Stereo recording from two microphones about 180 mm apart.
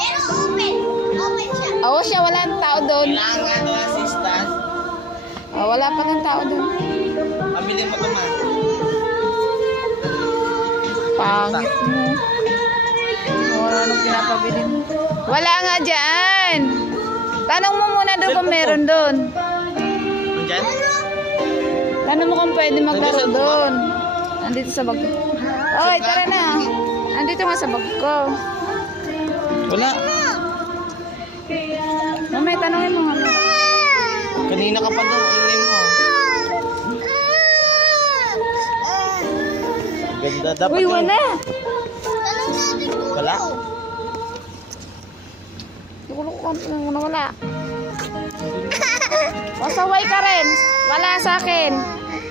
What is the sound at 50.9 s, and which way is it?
A child's voice, centre (ahead or behind).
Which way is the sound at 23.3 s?
15° left (ahead or behind).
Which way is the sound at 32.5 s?
10° left (ahead or behind).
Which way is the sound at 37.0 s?
25° right (ahead or behind).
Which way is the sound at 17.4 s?
5° left (ahead or behind).